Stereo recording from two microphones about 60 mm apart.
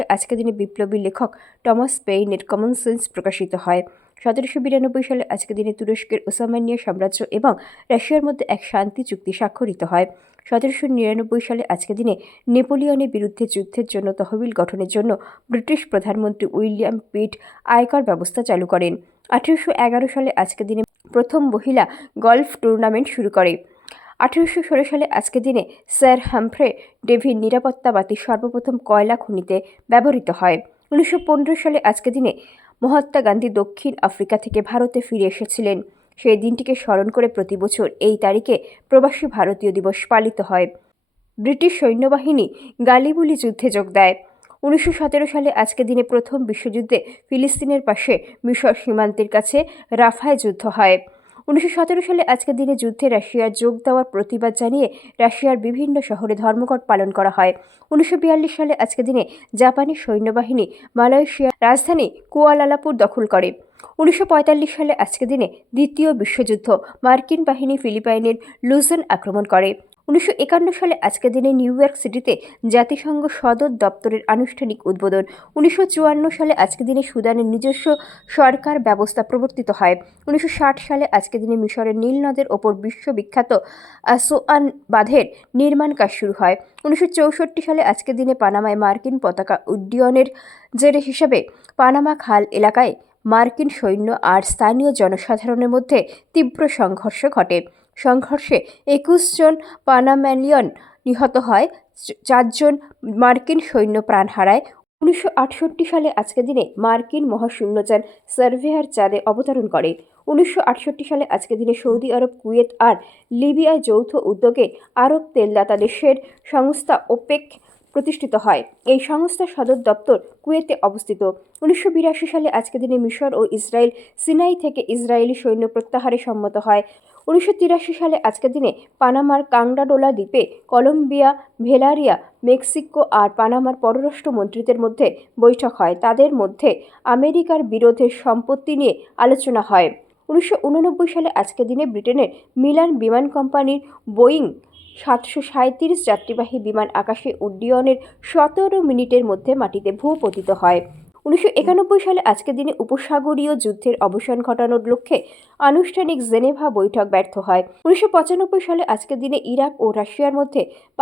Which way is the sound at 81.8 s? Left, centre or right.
Centre.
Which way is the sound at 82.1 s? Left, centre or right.
Centre.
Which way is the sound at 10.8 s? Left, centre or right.
Right.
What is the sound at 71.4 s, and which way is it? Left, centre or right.
A woman's voice, right.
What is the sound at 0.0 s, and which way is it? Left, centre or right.
A woman's voice, centre.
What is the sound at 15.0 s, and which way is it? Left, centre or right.
A woman's voice, right.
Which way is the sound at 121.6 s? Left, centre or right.
Centre.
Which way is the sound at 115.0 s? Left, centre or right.
Left.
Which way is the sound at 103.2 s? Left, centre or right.
Centre.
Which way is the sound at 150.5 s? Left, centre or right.
Left.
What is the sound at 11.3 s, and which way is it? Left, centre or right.
A woman's voice, right.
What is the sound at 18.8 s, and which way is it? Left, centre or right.
A woman's voice, right.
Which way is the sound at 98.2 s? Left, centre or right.
Centre.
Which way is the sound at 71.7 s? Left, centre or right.
Right.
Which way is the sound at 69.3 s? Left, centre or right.
Right.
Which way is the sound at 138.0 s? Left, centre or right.
Left.